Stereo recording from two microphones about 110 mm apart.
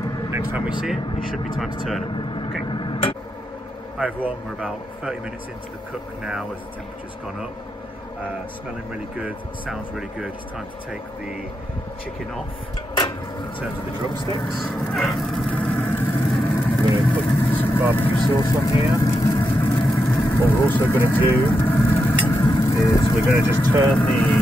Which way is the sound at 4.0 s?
10° right (ahead or behind).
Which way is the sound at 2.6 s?
45° left (ahead or behind).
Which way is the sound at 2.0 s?
45° left (ahead or behind).